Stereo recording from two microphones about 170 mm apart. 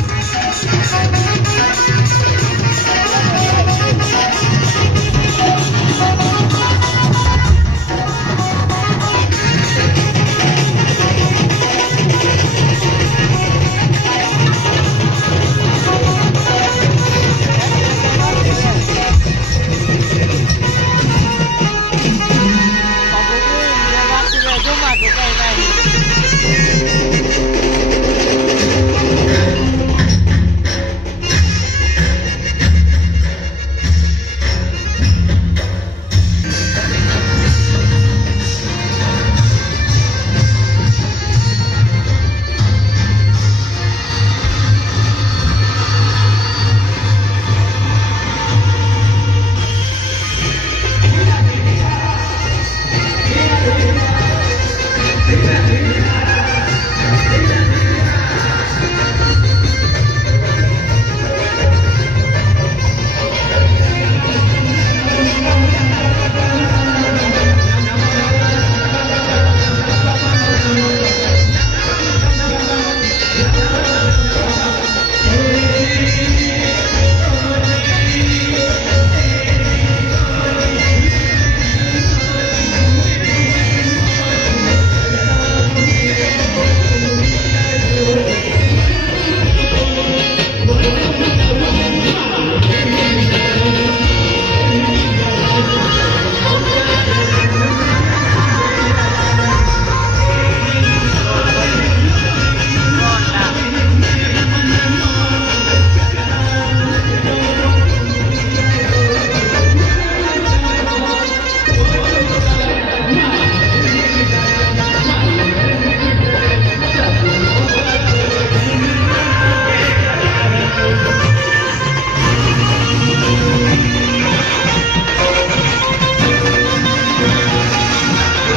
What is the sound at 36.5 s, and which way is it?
Music, 65° left (ahead or behind).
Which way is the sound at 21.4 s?
45° left (ahead or behind).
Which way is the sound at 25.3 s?
35° left (ahead or behind).